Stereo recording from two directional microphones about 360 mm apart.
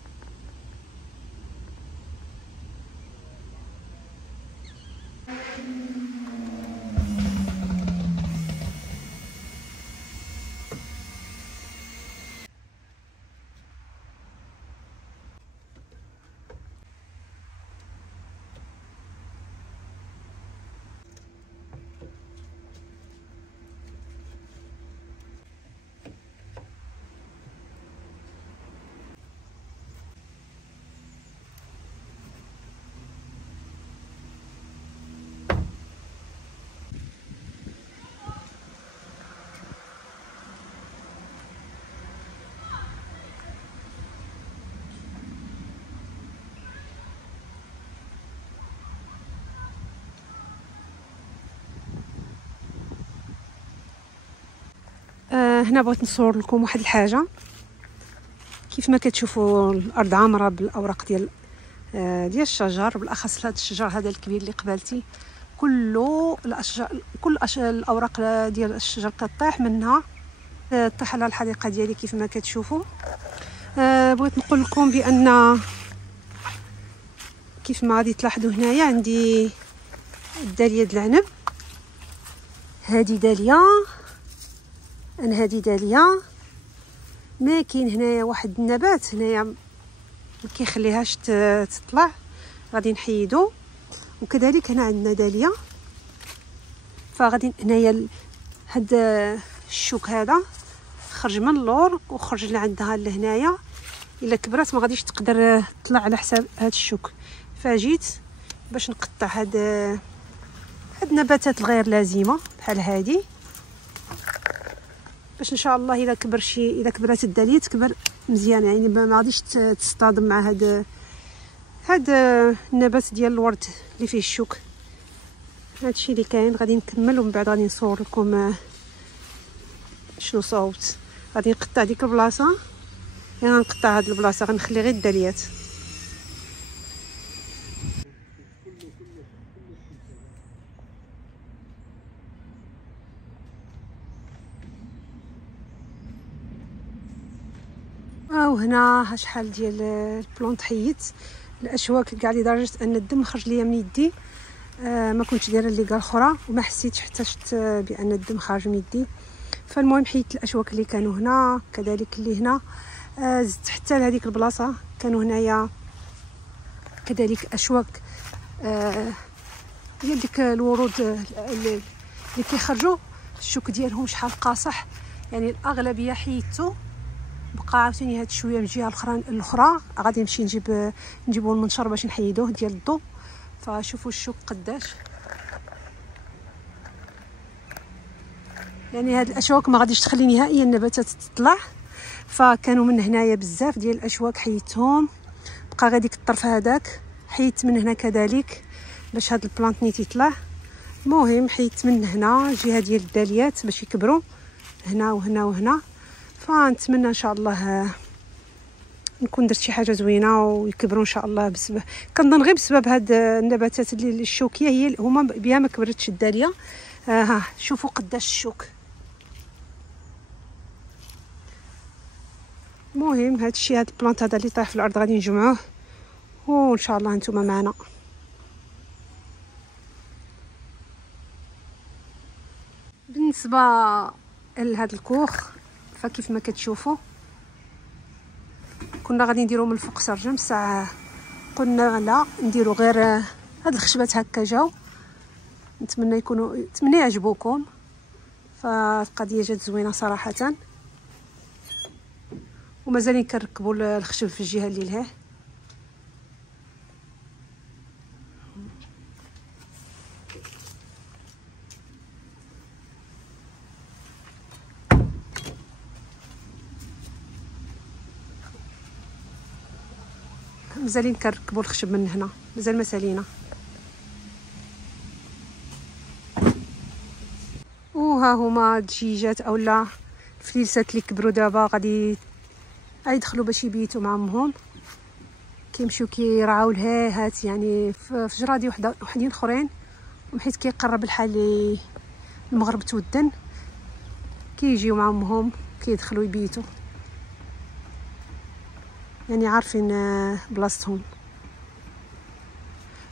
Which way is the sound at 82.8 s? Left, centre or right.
Centre.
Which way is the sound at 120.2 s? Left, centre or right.
Centre.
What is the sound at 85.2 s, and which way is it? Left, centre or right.
Speech, centre.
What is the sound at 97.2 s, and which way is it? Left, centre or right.
Speech, centre.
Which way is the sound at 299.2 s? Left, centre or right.
Centre.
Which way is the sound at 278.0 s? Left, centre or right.
Centre.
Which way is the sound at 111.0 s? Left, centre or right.
Centre.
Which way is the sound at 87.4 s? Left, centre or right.
Centre.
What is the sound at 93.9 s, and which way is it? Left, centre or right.
Speech, centre.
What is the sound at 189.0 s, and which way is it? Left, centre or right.
Speech, centre.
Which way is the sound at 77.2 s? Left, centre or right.
Centre.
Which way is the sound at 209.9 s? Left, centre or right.
Centre.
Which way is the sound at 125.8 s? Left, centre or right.
Centre.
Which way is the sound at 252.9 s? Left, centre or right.
Centre.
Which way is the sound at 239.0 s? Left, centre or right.
Centre.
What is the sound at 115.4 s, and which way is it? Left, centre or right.
Speech, centre.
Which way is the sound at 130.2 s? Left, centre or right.
Centre.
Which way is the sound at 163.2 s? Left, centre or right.
Centre.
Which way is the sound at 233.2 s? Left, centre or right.
Centre.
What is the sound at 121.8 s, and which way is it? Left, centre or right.
Speech, centre.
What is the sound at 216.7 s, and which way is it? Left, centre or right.
Speech, centre.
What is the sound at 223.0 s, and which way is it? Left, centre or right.
Speech, centre.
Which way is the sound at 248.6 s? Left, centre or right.
Centre.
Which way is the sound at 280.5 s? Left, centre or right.
Centre.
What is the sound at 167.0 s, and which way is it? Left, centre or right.
Speech, centre.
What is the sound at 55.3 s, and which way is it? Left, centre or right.
Speech, centre.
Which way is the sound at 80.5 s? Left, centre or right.
Centre.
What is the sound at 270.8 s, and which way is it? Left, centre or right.
Speech, centre.